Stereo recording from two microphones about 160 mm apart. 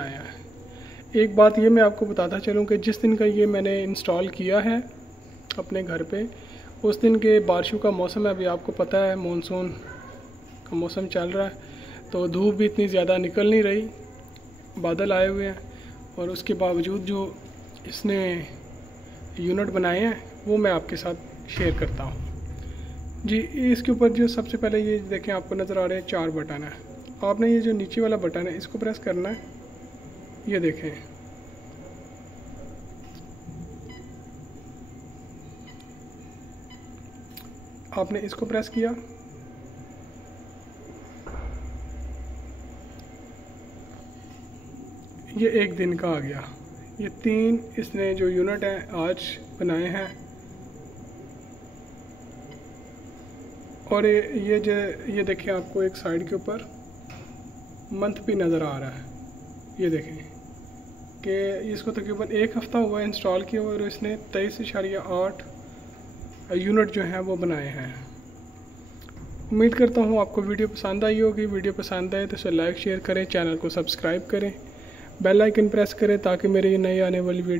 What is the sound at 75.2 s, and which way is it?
A man's voice, 5° left (ahead or behind).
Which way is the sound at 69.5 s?
20° left (ahead or behind).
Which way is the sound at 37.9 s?
20° left (ahead or behind).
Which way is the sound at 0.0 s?
25° left (ahead or behind).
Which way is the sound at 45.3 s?
15° left (ahead or behind).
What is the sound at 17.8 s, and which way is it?
A man's voice, 25° left (ahead or behind).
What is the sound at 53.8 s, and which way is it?
Speech, 15° left (ahead or behind).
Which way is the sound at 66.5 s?
15° left (ahead or behind).